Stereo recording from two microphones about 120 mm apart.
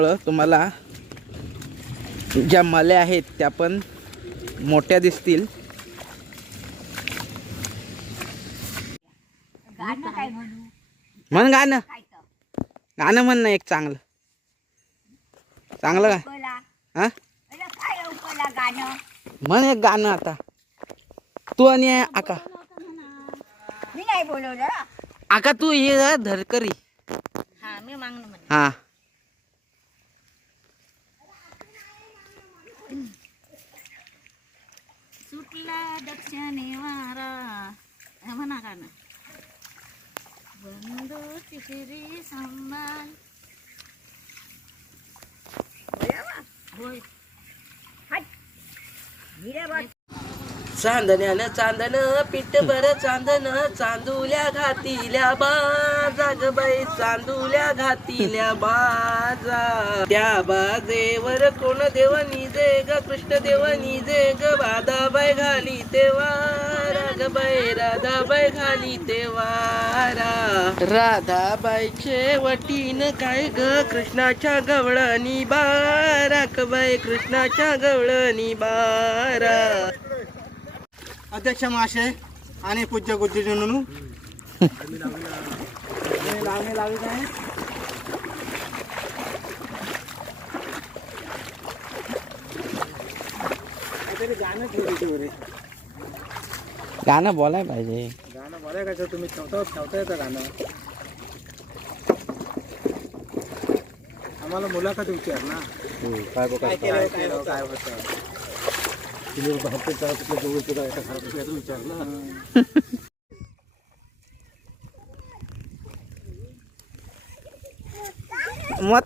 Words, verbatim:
तुम्हाला ज्या मल्या आहेत त्या पण मोठ्या दिसतील. म्हण गाणं गाणं म्हण ना एक चांगलं चांगलं काय हा म्हण एक गाणं आता तू आणि आका. मी नाही बोलवलं आका तू ये धरकरी. हा मी मागणं म्हण. हा सुटला दक्षिणे वारा म्हणा गाणं. बंधू तिसरी संभाल चांदण्यानं चांदन पीठ बर चांदन चांदुल्या घातिल्या बाजा ग बाई चांदुल्या घातिल्या बाजा. त्या बाजेवर कोण देवनी जे ग कृष्ण देवनी जे ग राधाबाई घाली ते वारा ग बाई राधाबाई घाली ते वारा. राधाबाईचे वटीन काय ग कृष्णाच्या गवळणी बारा ग बाई कृष्णाच्या गवळणी बारा. अध्यक्ष माशे आणि पूज्य गुरुजनू लावणे लावित आहे. गाणं ठेवते गाणं बोलाय पाहिजे. गाणं बोलाय का तुम्ही ठेवता ठेवता येतं गाणं. आम्हाला मुलाखत विचार ना काय काय केलं काय होतं तुम्ही भारतीय विचार ना. मत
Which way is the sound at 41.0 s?
20° left (ahead or behind).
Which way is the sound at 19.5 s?
25° right (ahead or behind).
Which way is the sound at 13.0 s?
5° right (ahead or behind).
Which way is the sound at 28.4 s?
Centre (ahead or behind).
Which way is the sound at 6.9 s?
5° left (ahead or behind).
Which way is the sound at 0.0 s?
80° right.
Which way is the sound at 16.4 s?
5° left (ahead or behind).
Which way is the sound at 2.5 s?
70° right (ahead or behind).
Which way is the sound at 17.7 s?
Centre (ahead or behind).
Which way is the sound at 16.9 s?
5° right (ahead or behind).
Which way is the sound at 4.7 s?
85° right.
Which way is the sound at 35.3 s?
20° left (ahead or behind).